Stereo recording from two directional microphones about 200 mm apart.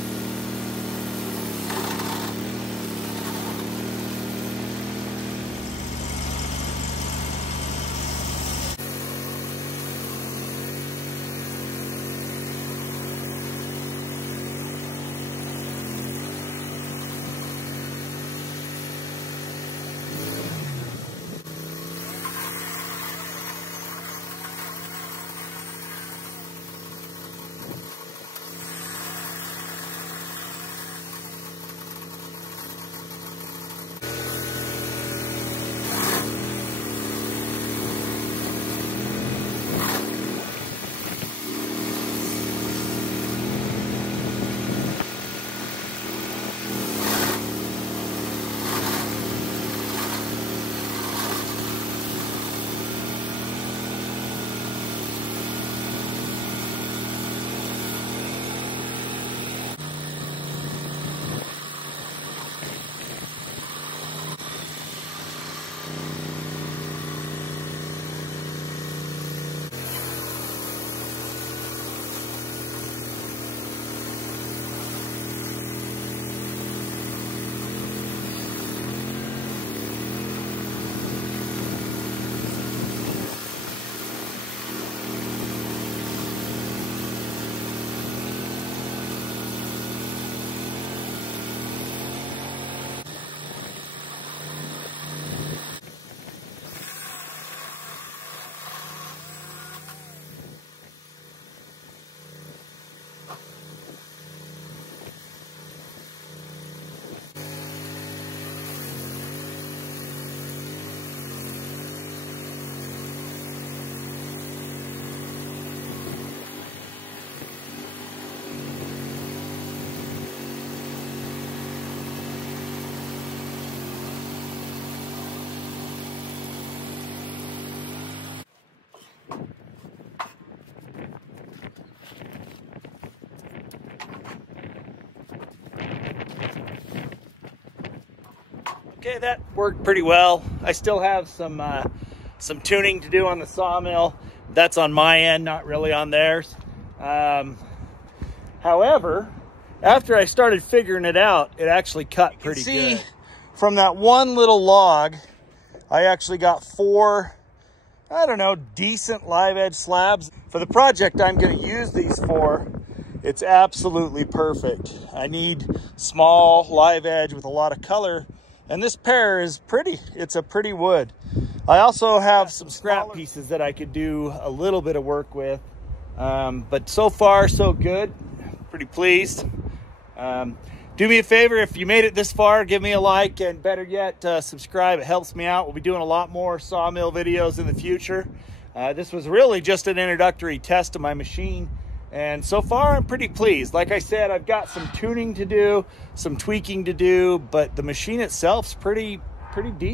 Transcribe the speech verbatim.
Okay, that worked pretty well. I still have some uh, some tuning to do on the sawmill. That's on my end, not really on theirs. Um, however, after I started figuring it out, it actually cut pretty good. You can see from that one little log, I actually got four, I don't know, decent live edge slabs. For the project I'm going to use these for, it's absolutely perfect. I need small live edge with a lot of color. And this pear is pretty. It's a pretty wood. I also have some scrap pieces that I could do a little bit of work with. Um, but so far, so good. Pretty pleased. Um, do me a favor, if you made it this far, give me a like, and better yet, uh, subscribe. It helps me out. We'll be doing a lot more sawmill videos in the future. Uh, this was really just an introductory test of my machine. And so far, I'm pretty pleased. Like I said, I've got some tuning to do, some tweaking to do, but the machine itself's pretty, pretty decent.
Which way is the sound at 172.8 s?
Centre (ahead or behind).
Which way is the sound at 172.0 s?
15° left (ahead or behind).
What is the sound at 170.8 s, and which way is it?
Speech, 5° left (ahead or behind).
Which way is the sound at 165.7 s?
30° left (ahead or behind).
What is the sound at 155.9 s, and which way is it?
Speech, 15° left (ahead or behind).